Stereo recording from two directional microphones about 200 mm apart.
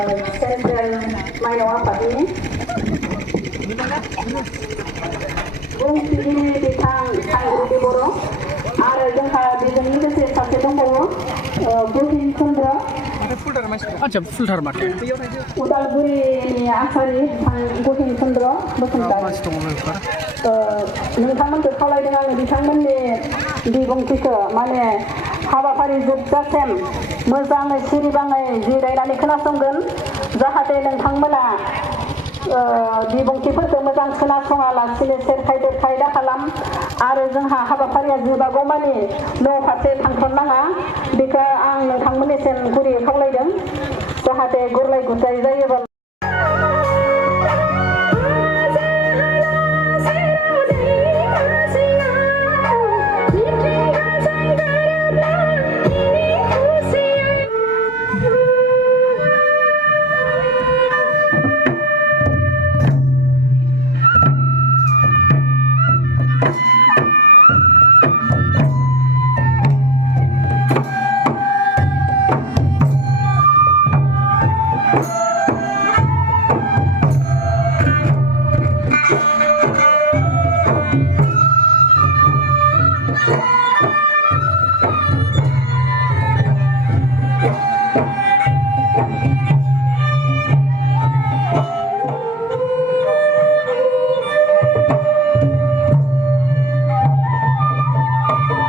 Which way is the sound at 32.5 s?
20° left (ahead or behind).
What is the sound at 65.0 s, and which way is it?
Music, 65° left (ahead or behind).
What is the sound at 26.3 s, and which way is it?
A man's voice, 15° right (ahead or behind).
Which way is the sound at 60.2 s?
70° left (ahead or behind).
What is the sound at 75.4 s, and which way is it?
Music, 40° right (ahead or behind).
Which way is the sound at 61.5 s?
65° left (ahead or behind).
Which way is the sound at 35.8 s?
20° left (ahead or behind).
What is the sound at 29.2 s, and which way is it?
A man's voice, 15° left (ahead or behind).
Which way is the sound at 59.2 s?
70° left (ahead or behind).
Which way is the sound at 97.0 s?
5° left (ahead or behind).